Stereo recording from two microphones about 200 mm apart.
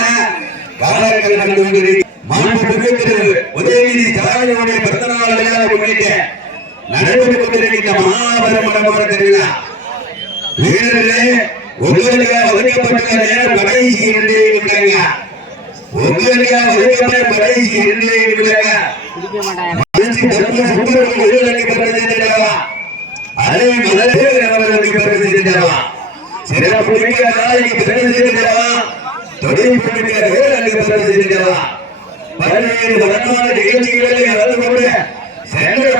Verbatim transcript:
பாராக்கள் நடந்து கொண்டிருக்கிறது. மாண்புமிகு உதயநிதி ஸ்டாலினுடைய பிறந்த நாள் விழாவை முன்னிட்டு நடைபெற்றுக் கொண்டிருக்கின்ற மாபெரும் மரமான திருவிழா வீரர்களே, உங்களுக்காக ஒதுக்கப்பட்ட நேரம் கடைசி இரண்டு நிமிடங்க. உங்களுக்காக ஒதுக்கப்பட்ட கடைசி இரண்டு நிமிடங்க. அதே முதலே அவர்களுக்கு பிறகு சென்றவா சிறப்பு மிக்க நாளைக்கு பிறகு சென்றவா தொழில்நுட்ப மிக்க வேலைக்கு பிறகு சென்றவா பல்வேறு வளமான நிகழ்ச்சிகளை கலந்து கொண்டு சென்ற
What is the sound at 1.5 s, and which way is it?
A man's voice, 35° right (ahead or behind).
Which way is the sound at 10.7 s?
35° right (ahead or behind).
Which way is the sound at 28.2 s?
35° right (ahead or behind).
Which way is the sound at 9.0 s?
35° right (ahead or behind).